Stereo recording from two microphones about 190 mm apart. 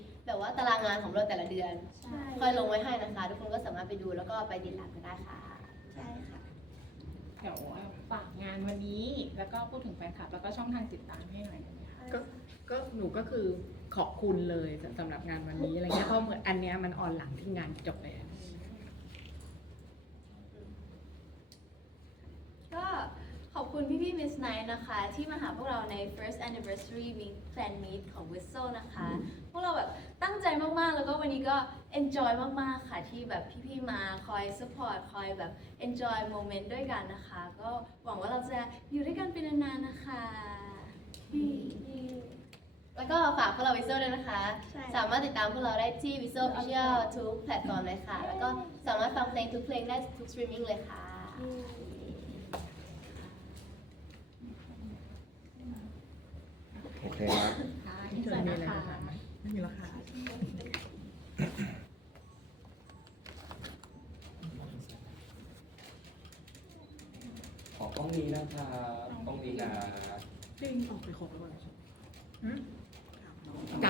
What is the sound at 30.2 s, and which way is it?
A woman's voice, 5° right (ahead or behind).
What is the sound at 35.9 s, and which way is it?
A woman's voice, 5° right (ahead or behind).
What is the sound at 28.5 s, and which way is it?
A woman's voice, 5° right (ahead or behind).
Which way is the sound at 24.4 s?
5° right (ahead or behind).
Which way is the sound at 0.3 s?
Centre (ahead or behind).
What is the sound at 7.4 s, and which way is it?
A woman's voice, 60° right (ahead or behind).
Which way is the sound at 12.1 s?
60° left (ahead or behind).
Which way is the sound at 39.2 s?
5° right (ahead or behind).